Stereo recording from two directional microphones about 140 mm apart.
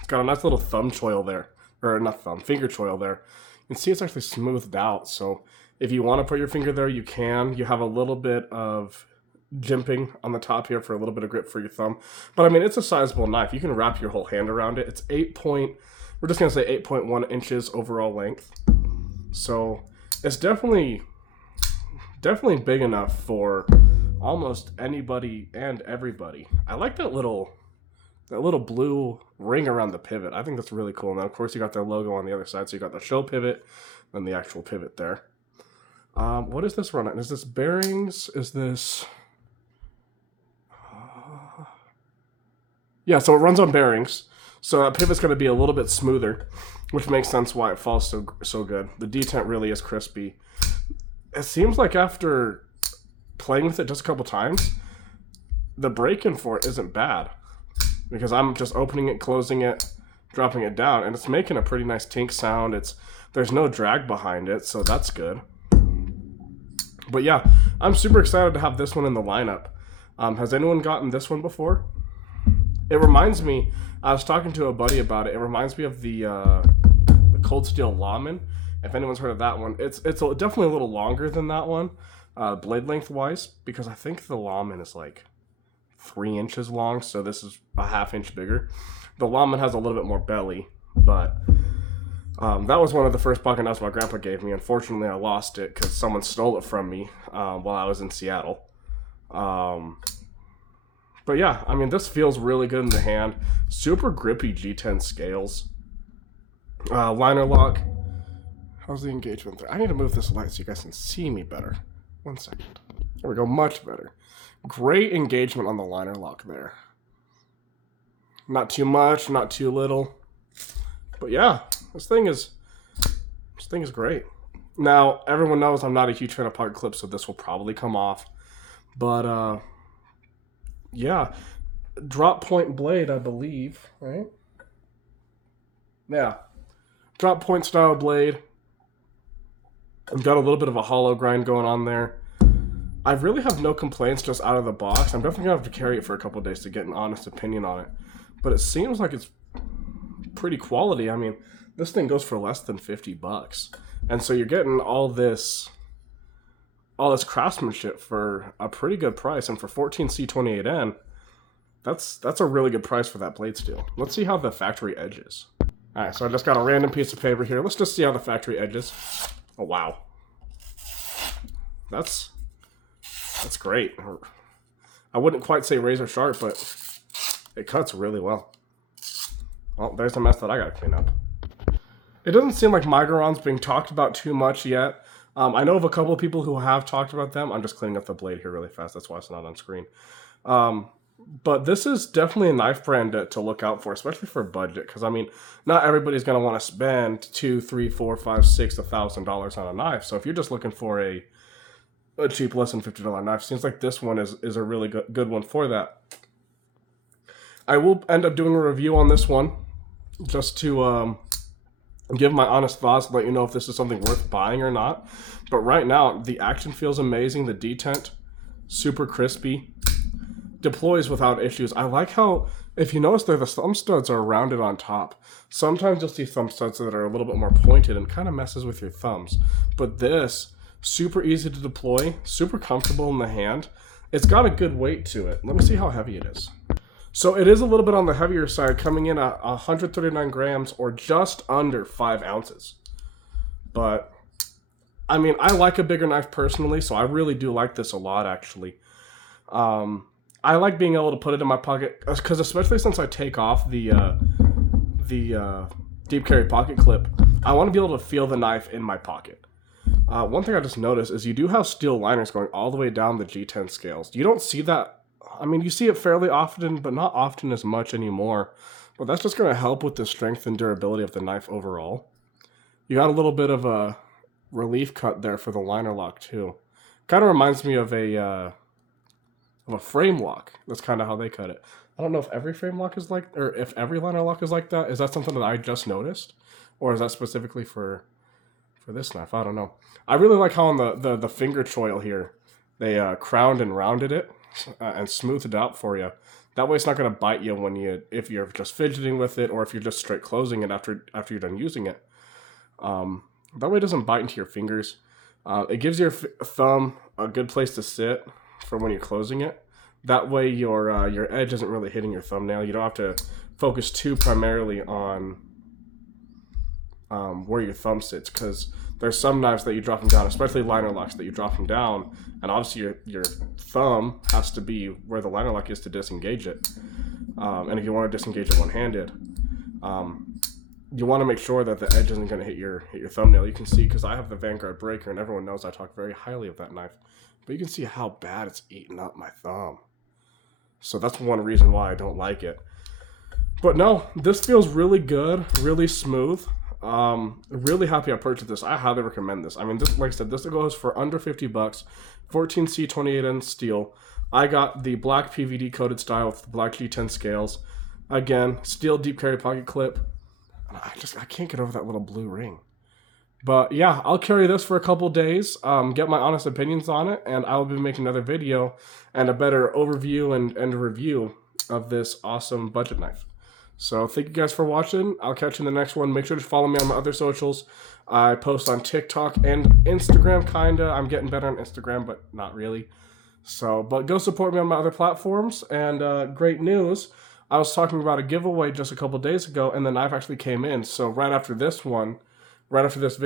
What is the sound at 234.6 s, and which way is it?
Speech, 60° right (ahead or behind).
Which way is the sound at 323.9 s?
45° right (ahead or behind).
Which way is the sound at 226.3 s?
30° right (ahead or behind).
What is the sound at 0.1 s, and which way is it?
Speech, 30° right (ahead or behind).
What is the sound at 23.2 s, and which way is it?
Music, 45° right (ahead or behind).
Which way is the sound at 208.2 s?
20° right (ahead or behind).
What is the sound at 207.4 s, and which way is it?
Speech, 30° right (ahead or behind).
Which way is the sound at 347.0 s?
40° right (ahead or behind).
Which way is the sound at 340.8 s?
45° right (ahead or behind).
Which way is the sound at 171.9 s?
45° right (ahead or behind).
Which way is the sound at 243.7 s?
25° right (ahead or behind).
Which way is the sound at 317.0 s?
45° right (ahead or behind).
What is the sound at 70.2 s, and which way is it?
Speech, 30° right (ahead or behind).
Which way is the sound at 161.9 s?
25° right (ahead or behind).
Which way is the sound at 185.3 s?
40° right (ahead or behind).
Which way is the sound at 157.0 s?
30° right (ahead or behind).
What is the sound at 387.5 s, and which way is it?
Speech, 30° right (ahead or behind).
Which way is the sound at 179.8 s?
30° right (ahead or behind).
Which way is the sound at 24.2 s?
25° right (ahead or behind).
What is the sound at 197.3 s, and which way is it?
Speech, 40° right (ahead or behind).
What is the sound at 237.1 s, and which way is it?
Speech, 25° right (ahead or behind).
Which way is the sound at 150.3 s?
35° right (ahead or behind).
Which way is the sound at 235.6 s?
40° right (ahead or behind).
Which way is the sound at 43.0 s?
50° right (ahead or behind).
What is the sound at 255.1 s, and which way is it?
Speech, 35° right (ahead or behind).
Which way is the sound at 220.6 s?
50° right (ahead or behind).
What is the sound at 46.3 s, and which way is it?
Speech, 25° right (ahead or behind).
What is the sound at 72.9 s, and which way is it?
Speech, 30° right (ahead or behind).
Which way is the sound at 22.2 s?
35° right (ahead or behind).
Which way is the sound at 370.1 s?
40° right (ahead or behind).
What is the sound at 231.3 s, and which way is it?
Speech, 40° right (ahead or behind).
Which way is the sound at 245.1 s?
40° right (ahead or behind).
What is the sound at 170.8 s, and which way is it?
Rub, 50° right (ahead or behind).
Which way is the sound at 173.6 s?
40° right (ahead or behind).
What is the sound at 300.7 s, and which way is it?
Speech, 50° right (ahead or behind).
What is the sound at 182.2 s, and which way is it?
Speech, 20° right (ahead or behind).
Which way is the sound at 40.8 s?
35° right (ahead or behind).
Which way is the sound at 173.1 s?
50° right (ahead or behind).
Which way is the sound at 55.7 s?
30° right (ahead or behind).